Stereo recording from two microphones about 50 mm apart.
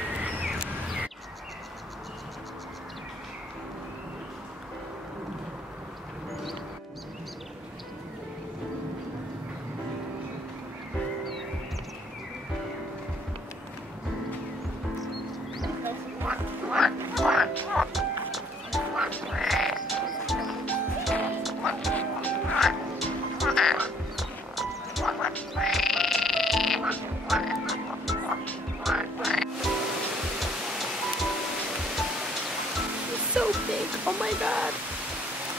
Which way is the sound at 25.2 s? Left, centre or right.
Centre.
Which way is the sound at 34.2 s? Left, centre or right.
Centre.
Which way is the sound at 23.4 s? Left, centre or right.
Centre.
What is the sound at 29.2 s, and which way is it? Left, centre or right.
Frog, centre.